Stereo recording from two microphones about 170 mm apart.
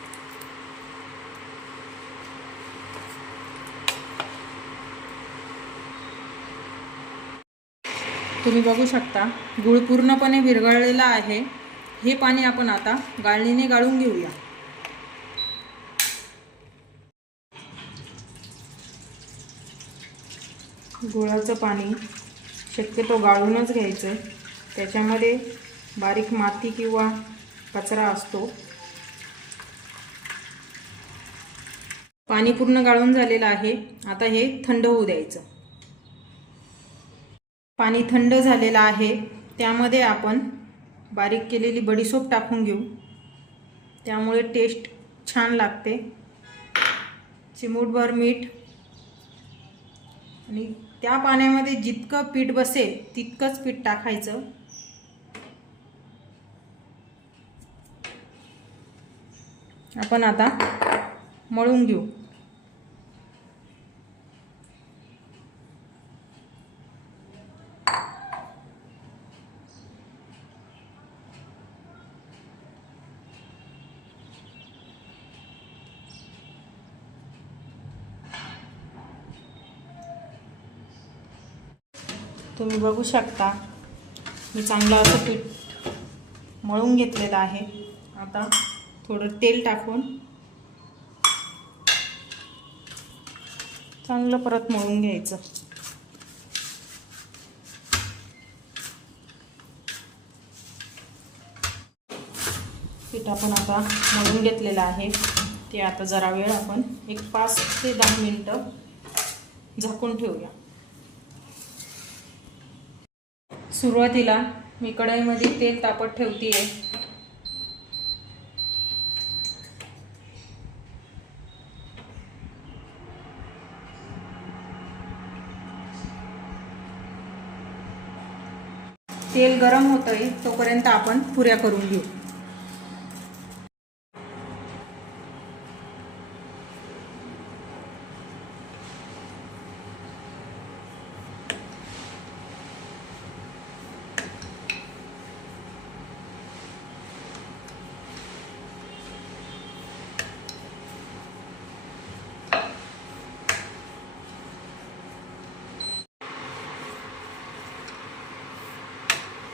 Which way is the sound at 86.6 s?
20° right (ahead or behind).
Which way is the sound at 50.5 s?
75° right (ahead or behind).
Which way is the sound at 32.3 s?
70° right (ahead or behind).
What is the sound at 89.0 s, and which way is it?
A woman's voice, 55° right (ahead or behind).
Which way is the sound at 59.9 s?
60° right (ahead or behind).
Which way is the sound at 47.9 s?
90° right.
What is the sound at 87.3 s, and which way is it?
A woman's voice, 45° right (ahead or behind).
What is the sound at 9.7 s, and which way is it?
A woman's voice, 70° right (ahead or behind).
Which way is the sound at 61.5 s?
60° right (ahead or behind).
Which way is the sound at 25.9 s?
60° right (ahead or behind).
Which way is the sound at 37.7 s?
75° right (ahead or behind).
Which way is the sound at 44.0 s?
80° right.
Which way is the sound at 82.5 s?
25° right (ahead or behind).